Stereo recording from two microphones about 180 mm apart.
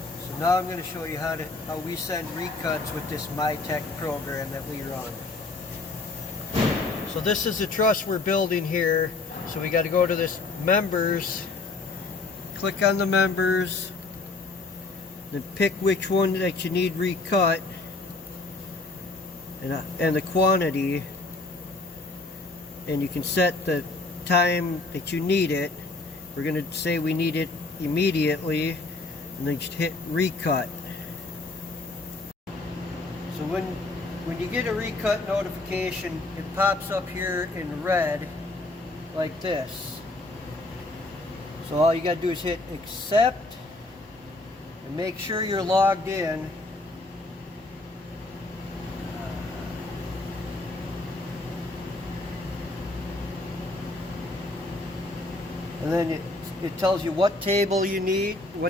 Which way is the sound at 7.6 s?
45° left (ahead or behind).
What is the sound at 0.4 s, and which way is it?
Speech, 15° left (ahead or behind).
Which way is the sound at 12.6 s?
75° left (ahead or behind).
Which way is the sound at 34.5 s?
10° right (ahead or behind).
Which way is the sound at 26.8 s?
70° left (ahead or behind).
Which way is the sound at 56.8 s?
25° right (ahead or behind).